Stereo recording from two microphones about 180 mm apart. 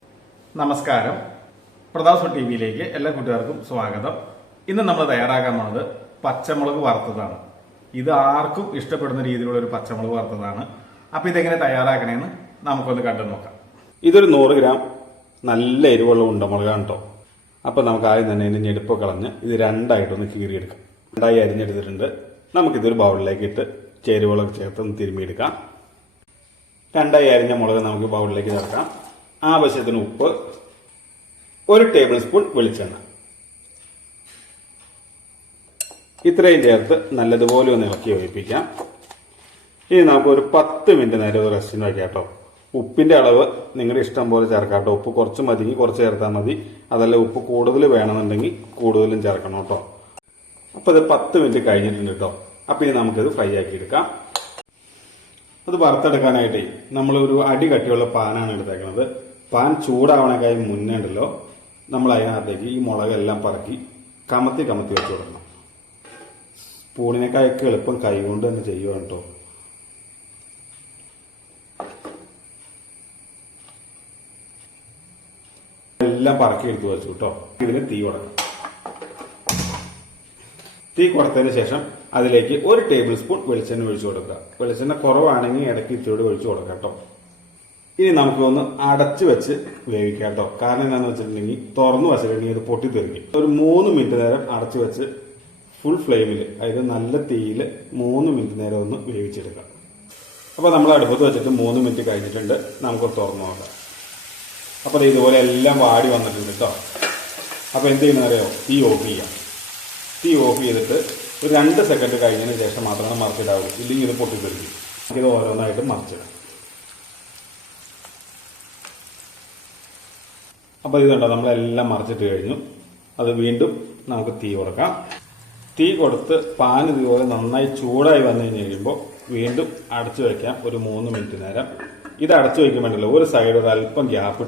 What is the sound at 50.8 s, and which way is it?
A man's voice, 45° left (ahead or behind).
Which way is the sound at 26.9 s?
45° left (ahead or behind).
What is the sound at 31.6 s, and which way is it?
A man's voice, 45° left (ahead or behind).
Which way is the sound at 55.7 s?
45° left (ahead or behind).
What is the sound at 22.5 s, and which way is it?
A man's voice, 40° left (ahead or behind).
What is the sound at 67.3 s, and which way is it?
Speech, 45° left (ahead or behind).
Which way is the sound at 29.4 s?
40° left (ahead or behind).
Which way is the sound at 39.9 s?
35° left (ahead or behind).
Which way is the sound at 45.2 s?
40° left (ahead or behind).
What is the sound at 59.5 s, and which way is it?
A man's voice, 45° left (ahead or behind).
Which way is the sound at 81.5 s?
45° left (ahead or behind).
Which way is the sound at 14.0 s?
35° left (ahead or behind).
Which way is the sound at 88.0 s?
50° left (ahead or behind).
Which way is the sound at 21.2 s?
40° left (ahead or behind).